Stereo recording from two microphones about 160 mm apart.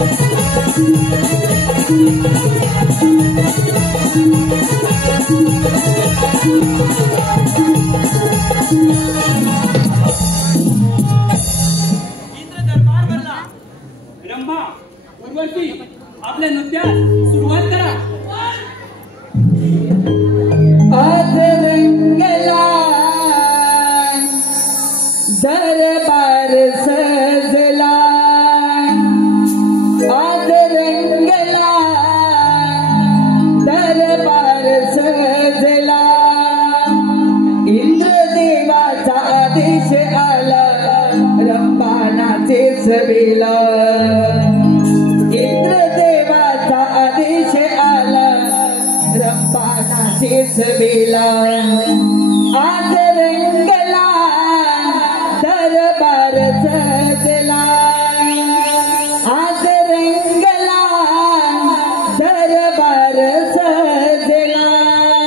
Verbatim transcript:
ब्रह्मा उर्वशी आपल्या नृत्यास सुरुवात करा। रंगला दरबार सजला आज रंगला दरबार सजला इंद्रदेवाचा आदेश आला रंभानाचे सभेला इंद्रदेवाचा आदेश आला रंभानाचे सभेला आज रंगला दरबार सजला आज रंगला दरबार सजला।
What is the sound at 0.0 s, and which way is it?
Music, 35° left (ahead or behind).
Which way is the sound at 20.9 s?
35° left (ahead or behind).